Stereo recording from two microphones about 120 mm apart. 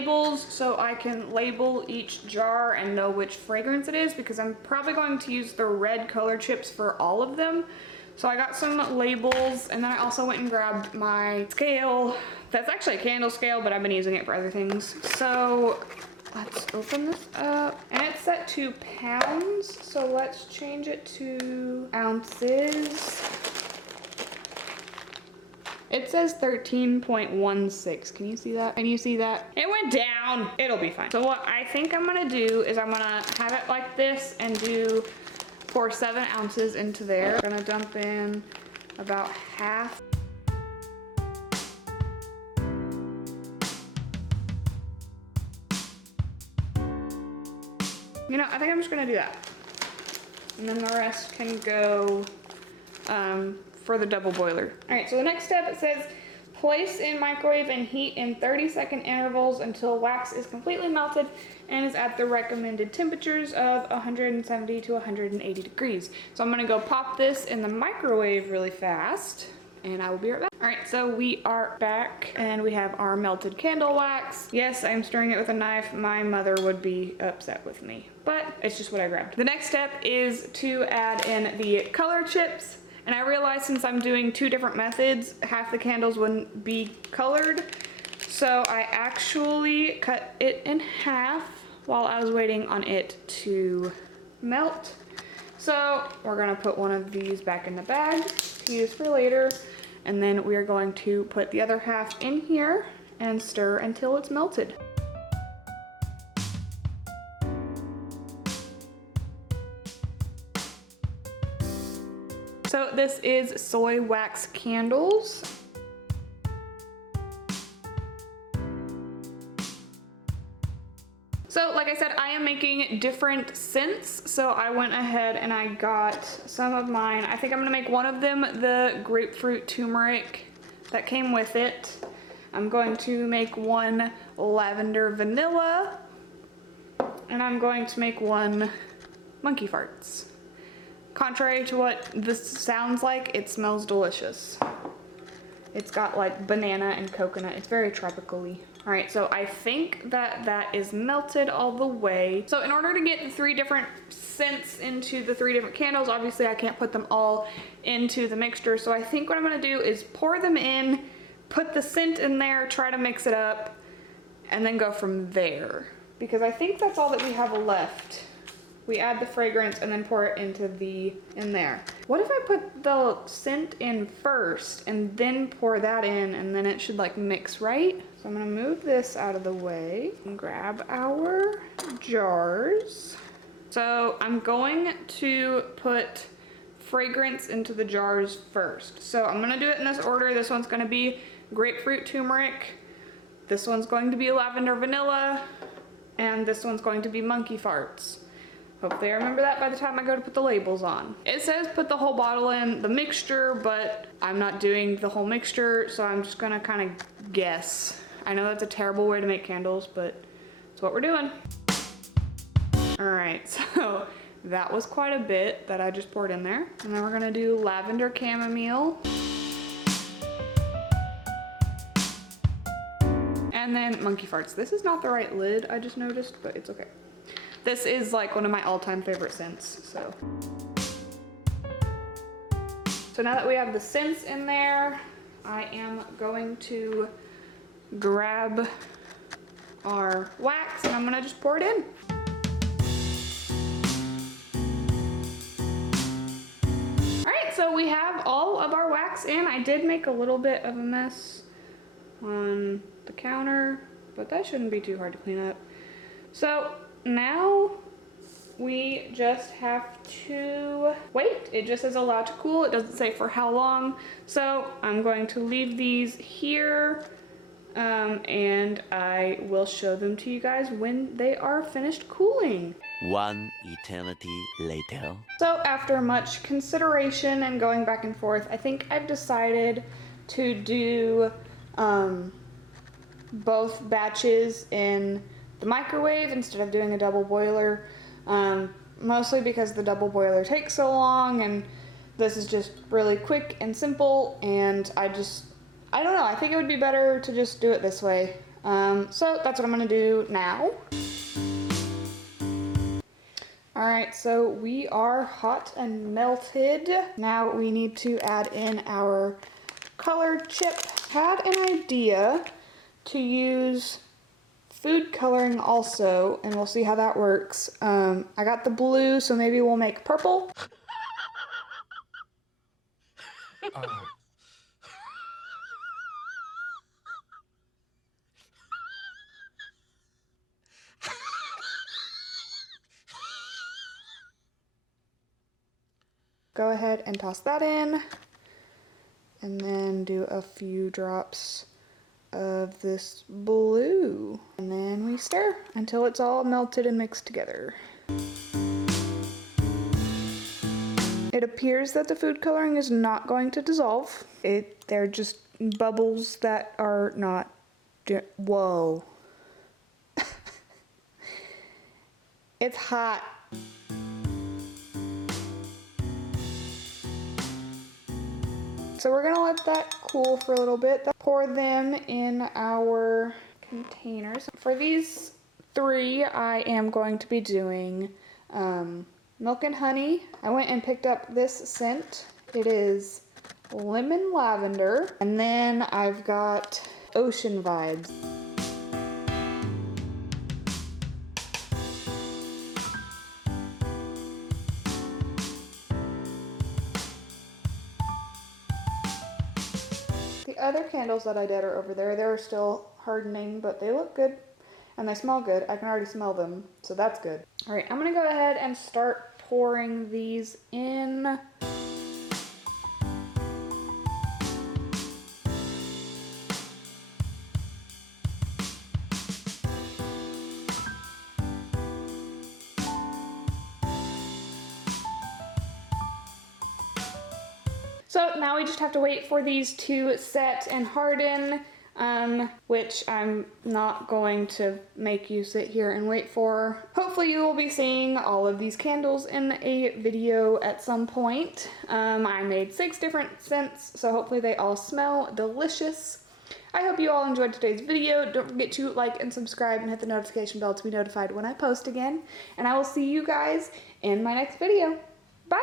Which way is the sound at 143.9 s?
35° right (ahead or behind).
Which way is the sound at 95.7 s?
35° right (ahead or behind).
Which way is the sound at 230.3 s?
Centre (ahead or behind).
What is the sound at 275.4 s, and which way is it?
A woman's voice, 35° right (ahead or behind).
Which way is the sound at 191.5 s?
25° right (ahead or behind).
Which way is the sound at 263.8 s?
40° right (ahead or behind).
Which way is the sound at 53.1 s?
45° right (ahead or behind).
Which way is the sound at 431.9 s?
40° right (ahead or behind).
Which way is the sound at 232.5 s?
Centre (ahead or behind).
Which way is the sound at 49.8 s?
20° right (ahead or behind).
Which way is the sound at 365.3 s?
Centre (ahead or behind).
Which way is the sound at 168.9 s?
40° right (ahead or behind).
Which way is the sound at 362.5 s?
30° right (ahead or behind).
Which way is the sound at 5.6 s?
50° right (ahead or behind).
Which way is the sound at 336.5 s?
35° right (ahead or behind).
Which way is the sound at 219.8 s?
Centre (ahead or behind).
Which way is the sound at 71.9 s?
40° right (ahead or behind).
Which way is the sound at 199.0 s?
35° right (ahead or behind).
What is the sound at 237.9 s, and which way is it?
A woman's voice, 45° right (ahead or behind).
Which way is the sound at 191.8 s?
40° right (ahead or behind).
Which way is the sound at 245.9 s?
Centre (ahead or behind).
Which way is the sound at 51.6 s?
55° right (ahead or behind).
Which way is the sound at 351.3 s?
30° right (ahead or behind).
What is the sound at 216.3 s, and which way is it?
A woman's voice, 45° right (ahead or behind).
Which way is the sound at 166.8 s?
20° right (ahead or behind).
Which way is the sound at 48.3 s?
40° right (ahead or behind).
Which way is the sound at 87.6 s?
15° right (ahead or behind).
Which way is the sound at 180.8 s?
35° right (ahead or behind).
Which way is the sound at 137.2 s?
30° right (ahead or behind).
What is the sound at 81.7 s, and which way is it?
A woman's voice, 40° right (ahead or behind).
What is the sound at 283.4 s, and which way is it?
A woman's voice, 35° right (ahead or behind).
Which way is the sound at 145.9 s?
25° right (ahead or behind).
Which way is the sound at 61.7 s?
50° right (ahead or behind).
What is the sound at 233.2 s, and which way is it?
A woman's voice, 25° right (ahead or behind).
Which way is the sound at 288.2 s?
35° right (ahead or behind).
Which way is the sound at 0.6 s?
50° right (ahead or behind).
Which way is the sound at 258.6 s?
35° right (ahead or behind).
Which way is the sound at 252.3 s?
40° right (ahead or behind).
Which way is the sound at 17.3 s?
35° right (ahead or behind).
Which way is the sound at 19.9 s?
20° right (ahead or behind).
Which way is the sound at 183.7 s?
40° right (ahead or behind).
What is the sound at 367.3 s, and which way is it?
Music, centre (ahead or behind).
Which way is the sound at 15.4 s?
35° right (ahead or behind).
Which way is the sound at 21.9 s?
30° right (ahead or behind).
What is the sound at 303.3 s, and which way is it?
Speech, 35° right (ahead or behind).